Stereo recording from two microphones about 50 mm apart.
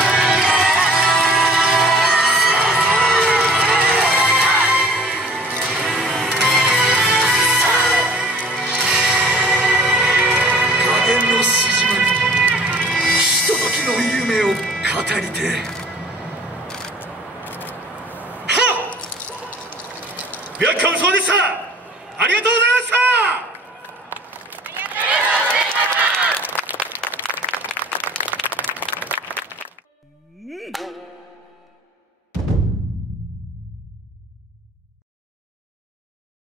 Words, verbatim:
語りてえ。はっ、白河そうでした。ありがとうございました。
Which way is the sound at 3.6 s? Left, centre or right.
Right.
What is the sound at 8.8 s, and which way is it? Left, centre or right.
Music, right.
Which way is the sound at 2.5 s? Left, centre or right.
Right.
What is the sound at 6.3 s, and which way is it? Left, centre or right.
Music, right.